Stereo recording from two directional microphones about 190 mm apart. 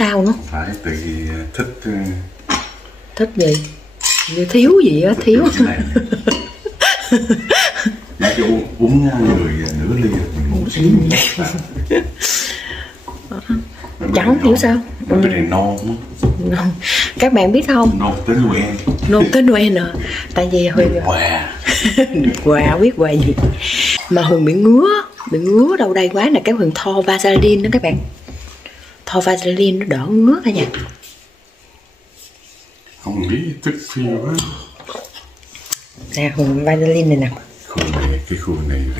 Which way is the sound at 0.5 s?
10° right (ahead or behind).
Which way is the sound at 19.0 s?
Centre (ahead or behind).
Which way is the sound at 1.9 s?
10° right (ahead or behind).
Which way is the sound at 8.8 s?
10° right (ahead or behind).